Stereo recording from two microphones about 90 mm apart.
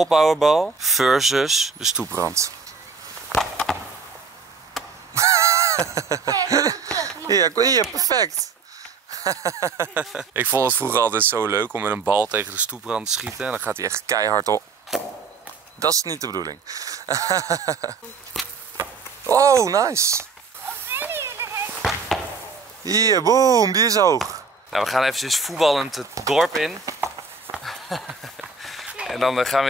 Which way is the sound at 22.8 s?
40° right (ahead or behind).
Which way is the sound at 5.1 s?
35° right (ahead or behind).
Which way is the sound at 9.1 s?
35° right (ahead or behind).